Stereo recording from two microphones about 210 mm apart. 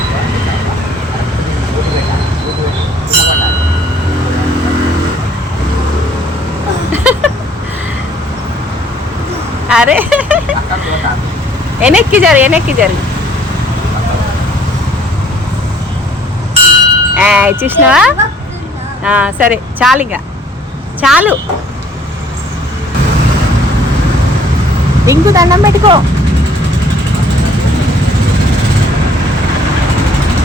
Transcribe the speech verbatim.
అరే వెనక్కి జరు వెనక్కి జరు చూసినావా? సరే చాలు ఇక చాలు. ఇంకు దండం పెట్టుకో.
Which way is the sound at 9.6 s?
5° right (ahead or behind).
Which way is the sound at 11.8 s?
5° right (ahead or behind).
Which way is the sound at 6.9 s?
10° right (ahead or behind).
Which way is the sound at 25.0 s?
15° right (ahead or behind).